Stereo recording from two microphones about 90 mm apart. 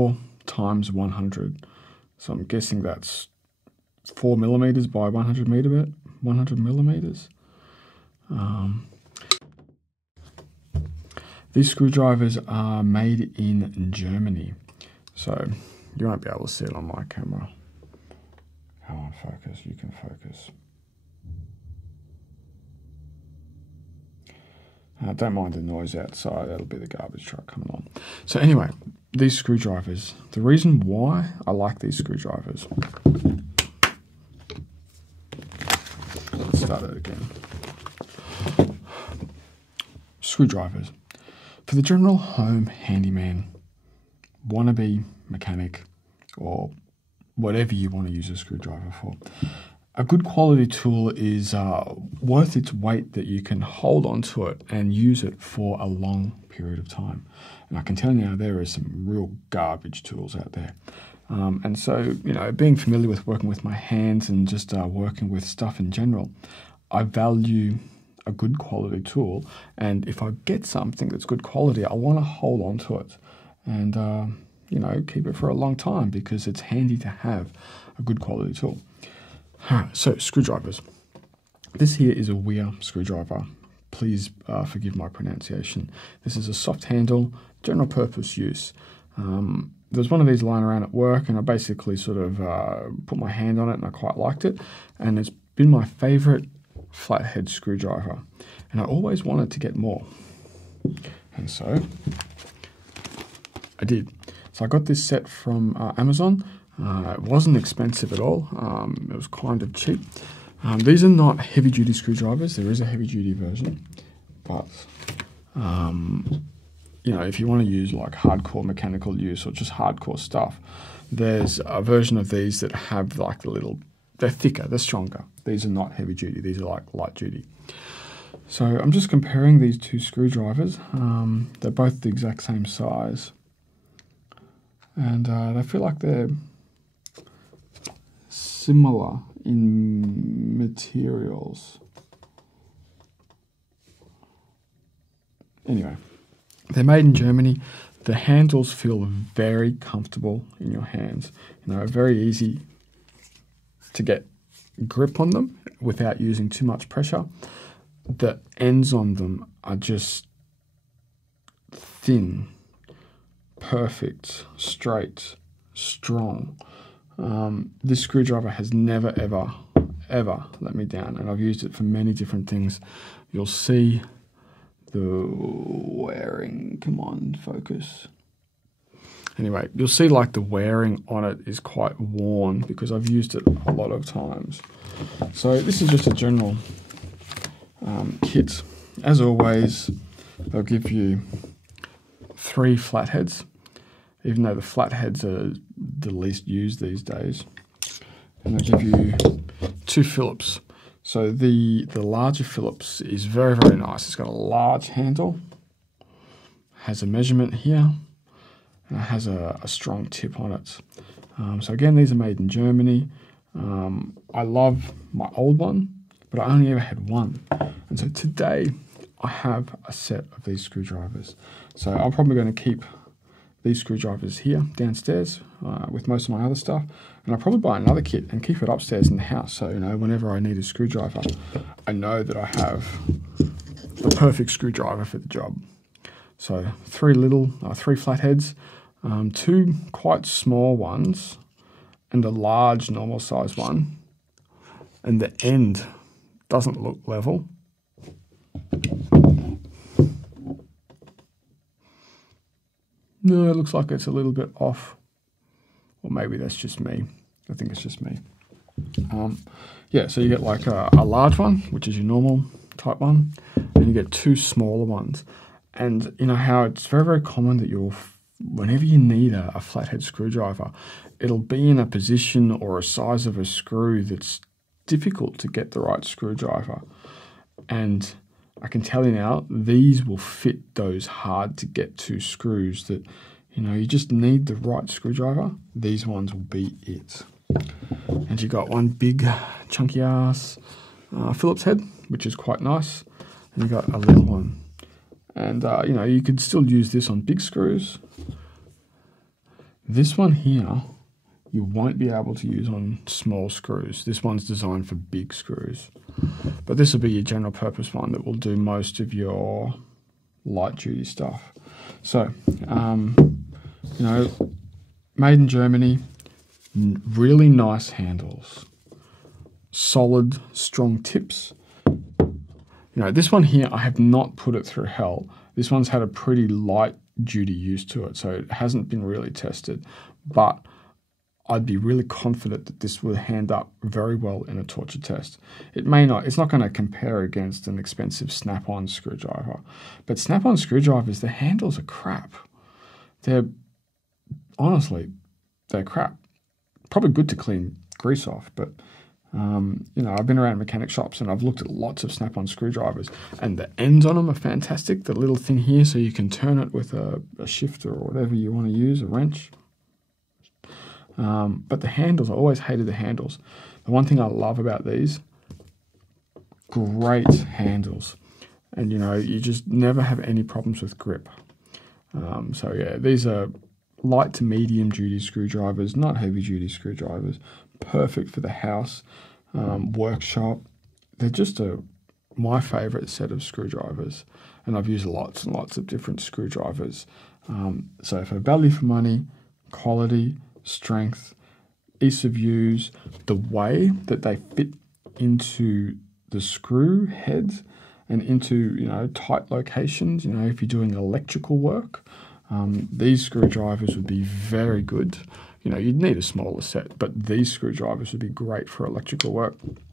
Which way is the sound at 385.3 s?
15° left (ahead or behind).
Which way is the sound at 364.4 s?
5° right (ahead or behind).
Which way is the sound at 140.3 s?
45° right (ahead or behind).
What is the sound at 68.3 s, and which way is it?
Speech, 25° left (ahead or behind).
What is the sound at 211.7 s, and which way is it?
Speech, 25° right (ahead or behind).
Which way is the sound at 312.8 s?
5° right (ahead or behind).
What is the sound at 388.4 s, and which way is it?
Speech, 20° right (ahead or behind).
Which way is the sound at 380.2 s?
25° right (ahead or behind).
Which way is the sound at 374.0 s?
25° right (ahead or behind).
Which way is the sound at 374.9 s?
10° right (ahead or behind).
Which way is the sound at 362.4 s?
Centre (ahead or behind).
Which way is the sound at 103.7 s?
15° right (ahead or behind).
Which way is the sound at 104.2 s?
30° right (ahead or behind).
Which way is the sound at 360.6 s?
20° right (ahead or behind).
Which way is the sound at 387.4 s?
10° right (ahead or behind).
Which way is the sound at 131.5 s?
10° right (ahead or behind).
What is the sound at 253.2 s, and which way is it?
Speech, 15° right (ahead or behind).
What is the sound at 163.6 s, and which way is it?
Speech, 10° right (ahead or behind).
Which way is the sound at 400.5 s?
5° left (ahead or behind).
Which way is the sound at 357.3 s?
35° right (ahead or behind).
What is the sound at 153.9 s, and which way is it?
Speech, 10° right (ahead or behind).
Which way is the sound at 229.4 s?
5° left (ahead or behind).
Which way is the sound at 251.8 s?
30° right (ahead or behind).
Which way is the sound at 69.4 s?
5° right (ahead or behind).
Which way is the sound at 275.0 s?
20° left (ahead or behind).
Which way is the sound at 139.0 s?
25° right (ahead or behind).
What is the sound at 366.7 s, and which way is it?
Speech, 5° right (ahead or behind).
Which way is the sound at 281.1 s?
5° left (ahead or behind).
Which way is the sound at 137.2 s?
30° right (ahead or behind).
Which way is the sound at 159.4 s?
20° right (ahead or behind).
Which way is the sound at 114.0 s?
55° left (ahead or behind).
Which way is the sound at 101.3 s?
5° left (ahead or behind).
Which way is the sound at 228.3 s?
20° left (ahead or behind).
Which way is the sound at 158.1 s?
15° right (ahead or behind).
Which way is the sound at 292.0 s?
15° right (ahead or behind).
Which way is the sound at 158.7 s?
30° right (ahead or behind).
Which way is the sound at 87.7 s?
35° right (ahead or behind).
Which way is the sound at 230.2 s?
15° right (ahead or behind).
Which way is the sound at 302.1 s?
25° right (ahead or behind).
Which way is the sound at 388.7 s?
45° right (ahead or behind).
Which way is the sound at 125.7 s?
35° right (ahead or behind).